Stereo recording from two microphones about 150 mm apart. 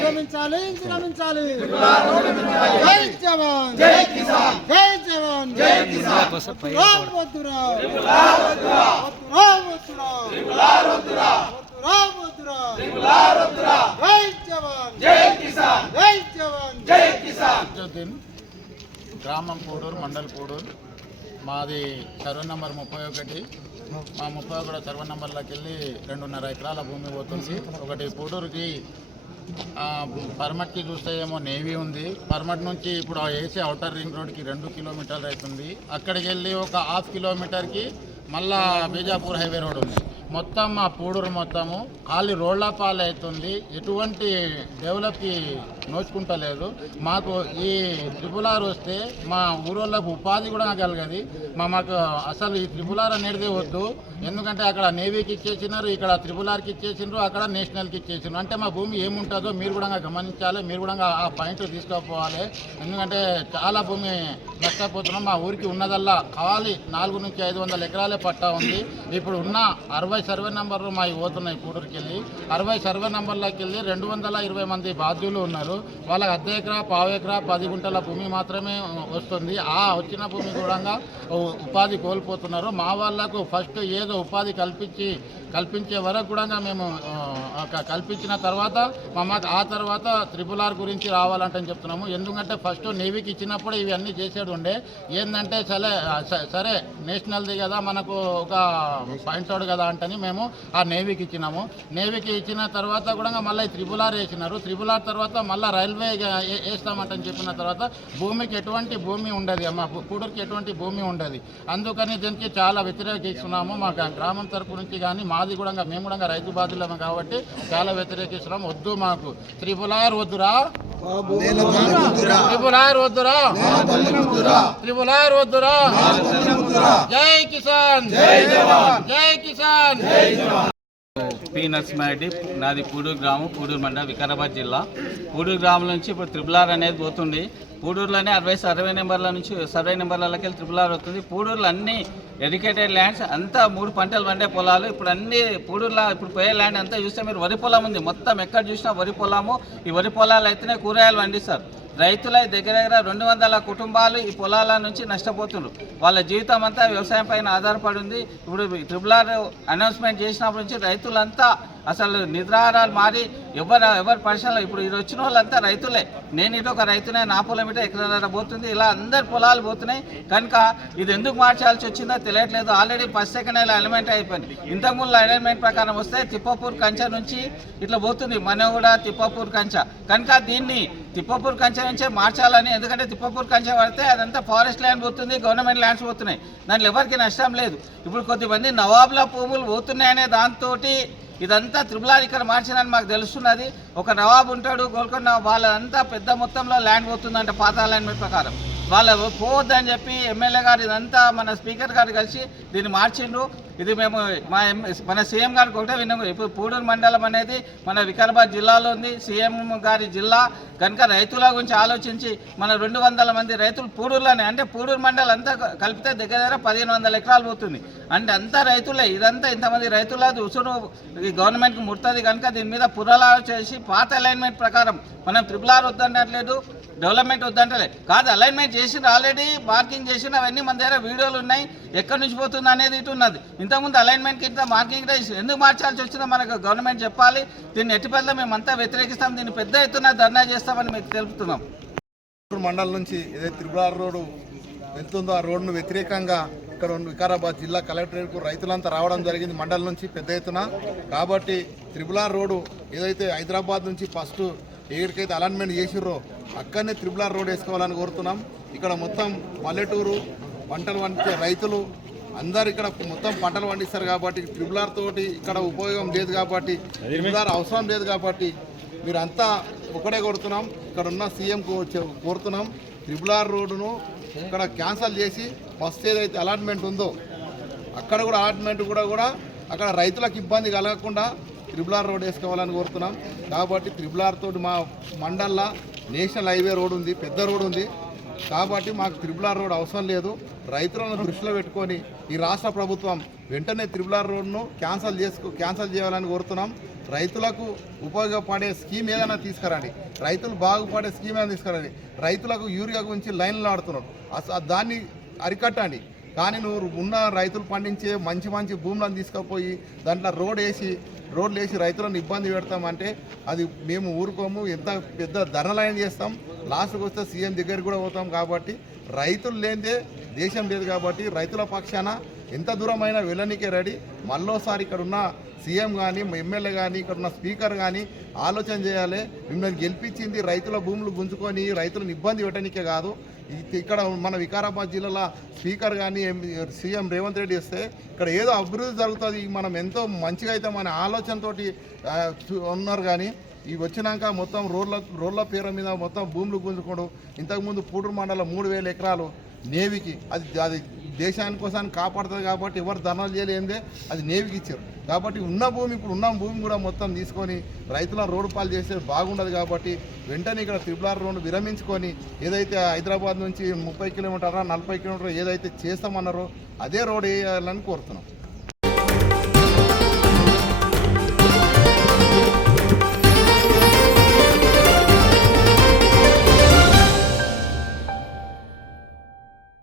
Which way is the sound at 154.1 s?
35° left (ahead or behind).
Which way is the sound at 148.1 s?
35° left (ahead or behind).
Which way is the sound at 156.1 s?
35° left (ahead or behind).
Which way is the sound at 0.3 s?
10° left (ahead or behind).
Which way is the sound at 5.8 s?
35° left (ahead or behind).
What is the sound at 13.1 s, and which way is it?
Battle cry, 15° left (ahead or behind).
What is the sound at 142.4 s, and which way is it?
A man's voice, 40° left (ahead or behind).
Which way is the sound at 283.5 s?
35° left (ahead or behind).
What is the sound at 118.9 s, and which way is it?
A man's voice, 15° left (ahead or behind).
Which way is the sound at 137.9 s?
35° left (ahead or behind).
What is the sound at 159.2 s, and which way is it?
Speech, 10° left (ahead or behind).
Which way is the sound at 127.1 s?
50° left (ahead or behind).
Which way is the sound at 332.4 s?
20° left (ahead or behind).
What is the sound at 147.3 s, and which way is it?
Speech, 15° left (ahead or behind).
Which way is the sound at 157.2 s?
15° left (ahead or behind).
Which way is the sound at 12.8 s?
5° left (ahead or behind).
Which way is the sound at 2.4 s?
10° left (ahead or behind).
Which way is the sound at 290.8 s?
10° left (ahead or behind).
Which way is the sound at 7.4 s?
25° left (ahead or behind).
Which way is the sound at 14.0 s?
50° left (ahead or behind).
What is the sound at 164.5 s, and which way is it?
Speech, 10° left (ahead or behind).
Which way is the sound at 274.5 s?
30° left (ahead or behind).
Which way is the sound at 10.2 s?
25° left (ahead or behind).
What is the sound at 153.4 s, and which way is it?
Speech, 15° left (ahead or behind).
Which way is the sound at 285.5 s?
30° left (ahead or behind).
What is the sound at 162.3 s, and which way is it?
A man's voice, 35° left (ahead or behind).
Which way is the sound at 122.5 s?
5° left (ahead or behind).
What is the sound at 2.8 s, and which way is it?
A man's voice, 70° left (ahead or behind).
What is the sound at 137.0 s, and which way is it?
A man's voice, 20° left (ahead or behind).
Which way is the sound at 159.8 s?
35° left (ahead or behind).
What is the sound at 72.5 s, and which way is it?
A man's voice, 10° left (ahead or behind).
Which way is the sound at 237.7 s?
35° left (ahead or behind).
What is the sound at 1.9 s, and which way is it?
Crowd, 5° left (ahead or behind).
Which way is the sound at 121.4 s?
60° left (ahead or behind).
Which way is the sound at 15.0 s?
5° left (ahead or behind).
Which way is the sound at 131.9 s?
30° left (ahead or behind).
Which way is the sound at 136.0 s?
40° left (ahead or behind).